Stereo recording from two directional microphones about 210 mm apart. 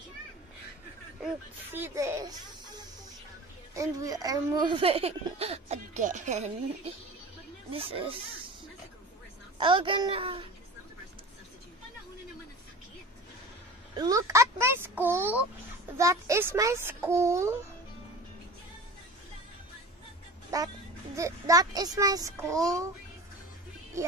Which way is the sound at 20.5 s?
15° right (ahead or behind).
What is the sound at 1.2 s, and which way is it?
A child's voice, 10° right (ahead or behind).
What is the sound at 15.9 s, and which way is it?
Speech, 15° right (ahead or behind).